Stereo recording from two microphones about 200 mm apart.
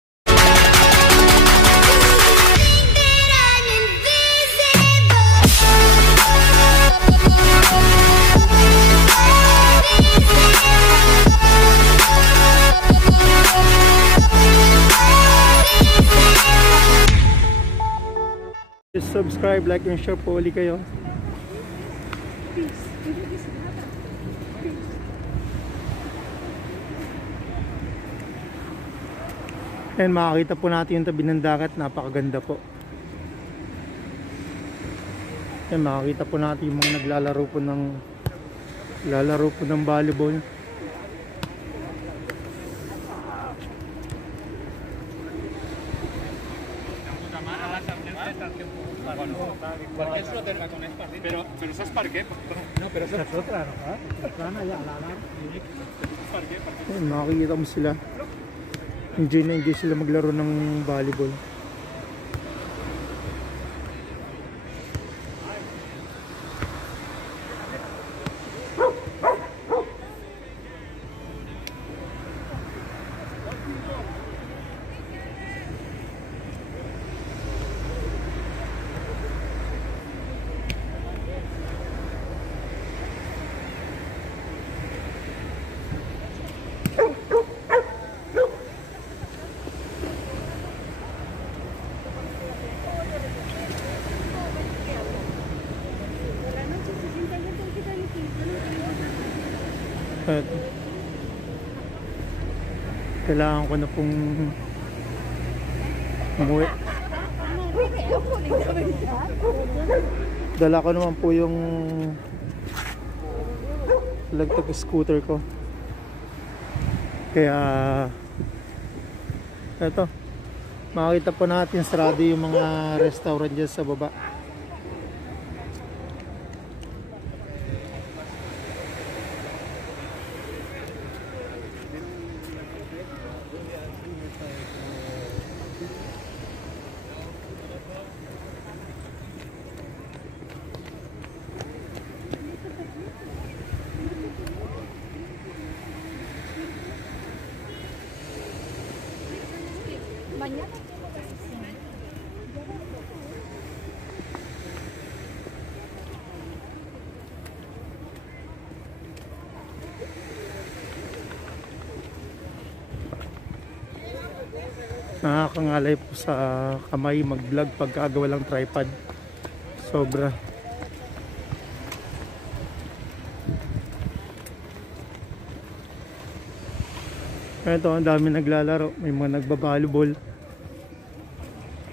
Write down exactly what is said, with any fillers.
Subscribe, like, and share po ulit kayo. And makakita po natin yung tabi ng dagat, napakaganda po. And makakita po natin yung mga naglalaro po ng lalaro po ng volleyball. Cualquier flotera con esta, pero pero eso es parquet. No, pero eso es otra, ¿no? Plana ya, la la. Parquet, parquet. Nakikita mo sila. Enjoy na enjoy sila maglaro ng volleyball. At kailangan ko na pong umuwi. Dala ko naman po yung lagtag scooter ko, kaya eto, makikita po natin sarado yung mga restaurant dyan sa baba. Nakakangalay po sa kamay mag-vlog pagkagawa lang tripod. Sobra. Ito, ang dami naglalaro. May mga nagbabalibol.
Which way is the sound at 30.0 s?
10° left (ahead or behind).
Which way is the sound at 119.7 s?
10° left (ahead or behind).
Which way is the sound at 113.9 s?
55° left (ahead or behind).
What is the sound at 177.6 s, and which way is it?
Speech, 5° left (ahead or behind).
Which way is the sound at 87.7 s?
10° right (ahead or behind).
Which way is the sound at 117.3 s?
10° left (ahead or behind).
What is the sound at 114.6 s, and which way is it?
Speech, centre (ahead or behind).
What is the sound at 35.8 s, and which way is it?
Speech, centre (ahead or behind).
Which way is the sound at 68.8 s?
15° left (ahead or behind).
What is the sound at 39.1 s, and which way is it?
Speech, centre (ahead or behind).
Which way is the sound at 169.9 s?
5° left (ahead or behind).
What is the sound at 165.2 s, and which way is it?
Speech, 5° left (ahead or behind).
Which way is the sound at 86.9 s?
25° right (ahead or behind).